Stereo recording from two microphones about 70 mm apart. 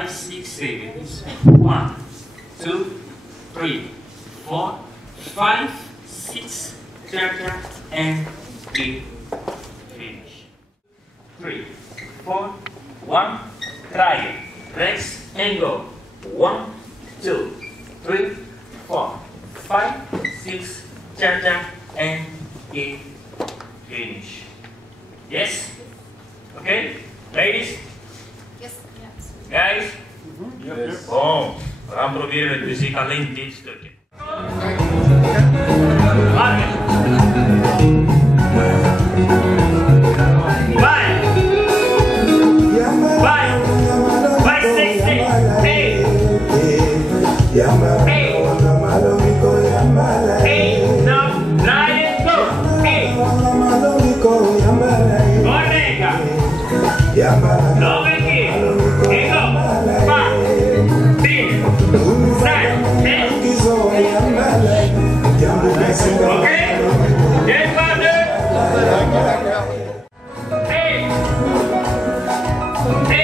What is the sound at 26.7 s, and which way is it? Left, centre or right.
A man's voice, centre.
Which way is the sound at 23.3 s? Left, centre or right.
Centre.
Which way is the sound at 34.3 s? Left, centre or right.
Centre.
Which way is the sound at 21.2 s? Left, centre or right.
Centre.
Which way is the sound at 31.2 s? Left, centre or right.
Centre.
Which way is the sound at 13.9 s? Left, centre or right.
Centre.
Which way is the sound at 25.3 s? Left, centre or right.
Centre.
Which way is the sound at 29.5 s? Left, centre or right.
Centre.